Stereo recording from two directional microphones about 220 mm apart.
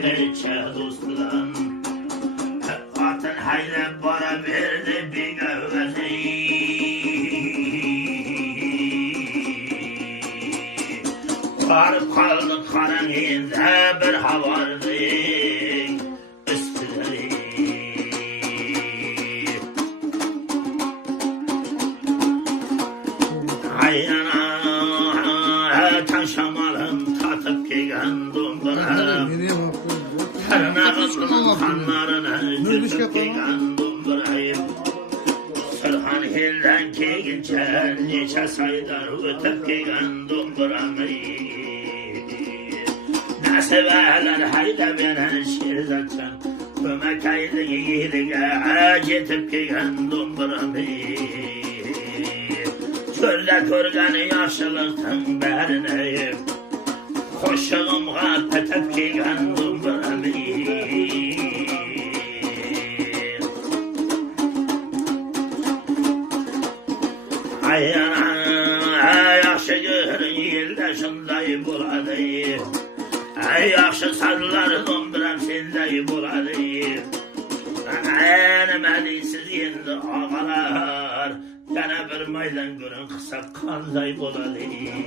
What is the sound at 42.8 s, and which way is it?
Speech, 35° right (ahead or behind).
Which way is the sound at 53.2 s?
10° right (ahead or behind).